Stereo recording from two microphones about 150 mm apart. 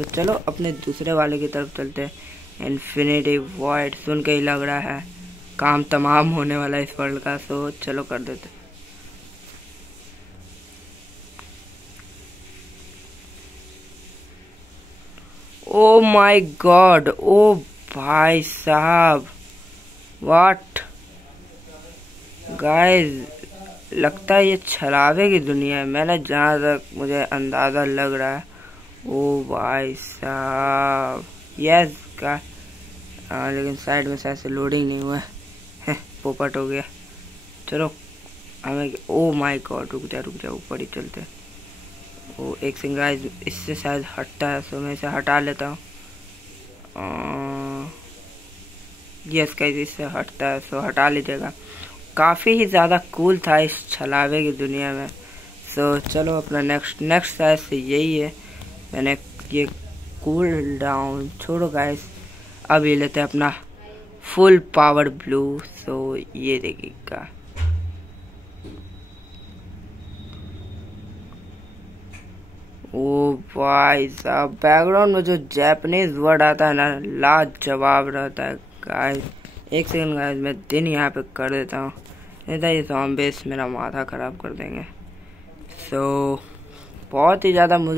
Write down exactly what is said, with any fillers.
तो चलो अपने दूसरे वाले की तरफ चलते हैं। इन्फिनिटी वॉइड सुन के ही लग रहा है काम तमाम होने वाला है इस वर्ल्ड का, सो चलो कर देते। ओ माय गॉड, ओ भाई साहब, व्हाट गाइस, लगता है ये छलावे की दुनिया है, मैंने जहाँ तक मुझे अंदाज़ा लग रहा है। ओ भाई साहब, यस का हाँ, लेकिन साइड में शायद से लोडिंग नहीं हुआ है, पोपट हो गया। चलो हमें, ओ माय गॉड, रुक जा रुक जा ऊपर ही चलते। ओ एक सिंह गाइस इससे शायद हटता है, सो मैं इसे हटा लेता हूँ। यस गाइस इससे हटता है, सो हटा लीजिएगा। काफ़ी ही ज़्यादा कूल था इस छलावे की दुनिया में। सो चलो अपना नेक्स्ट नेक्स्ट शायद से यही है। मैंने ये कूल डाउन छोड़ो गाइस, अब ये लेते हैं अपना फुल पावर ब्लू। सो ये देखिएगा, ओ भाई साहब, बैकग्राउंड में जो जापानीज वर्ड आता है ना, लाजवाब रहता है गाइस। एक सेकंड गाइस, मैं दिन यहाँ पे कर देता हूँ, नहीं तो ये ज़ॉम्बीज़ मेरा माथा ख़राब कर देंगे। सो so, बहुत ही ज़्यादा मुझे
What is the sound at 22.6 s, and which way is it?
Speech, 10° right (ahead or behind).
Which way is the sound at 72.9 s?
10° right (ahead or behind).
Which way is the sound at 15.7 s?
10° right (ahead or behind).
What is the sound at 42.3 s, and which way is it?
Speech, 5° right (ahead or behind).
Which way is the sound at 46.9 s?
10° right (ahead or behind).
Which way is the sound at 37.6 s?
10° right (ahead or behind).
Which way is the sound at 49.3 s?
10° right (ahead or behind).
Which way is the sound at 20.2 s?
10° right (ahead or behind).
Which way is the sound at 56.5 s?
10° right (ahead or behind).